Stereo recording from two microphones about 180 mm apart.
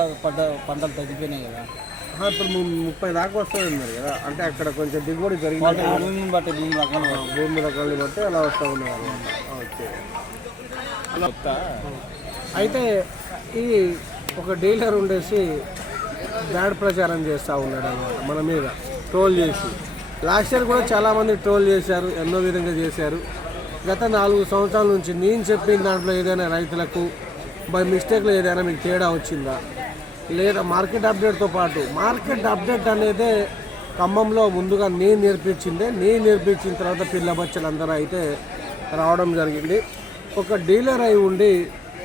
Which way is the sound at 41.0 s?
Centre (ahead or behind).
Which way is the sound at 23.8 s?
Centre (ahead or behind).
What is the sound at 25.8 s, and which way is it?
Speech, 25° right (ahead or behind).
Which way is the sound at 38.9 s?
15° right (ahead or behind).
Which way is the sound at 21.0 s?
20° right (ahead or behind).